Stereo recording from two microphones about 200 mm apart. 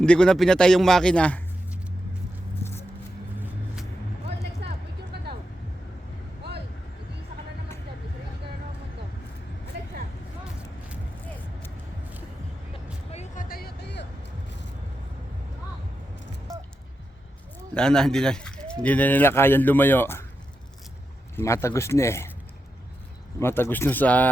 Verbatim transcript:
Hindi ko na pinatay yung makina. Hoy, Alexa, picture ka daw. Hoy, nag-iisa ka na naman dyan. Israel ka na naman mo daw. Alexa, come on. Yes. Tayo ka, tayo, tayo. Wala na, hindi na, hindi na nila kayang lumayo. Matagos na eh. Matagos na sa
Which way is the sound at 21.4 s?
15° left (ahead or behind).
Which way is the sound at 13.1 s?
35° left (ahead or behind).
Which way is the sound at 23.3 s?
10° left (ahead or behind).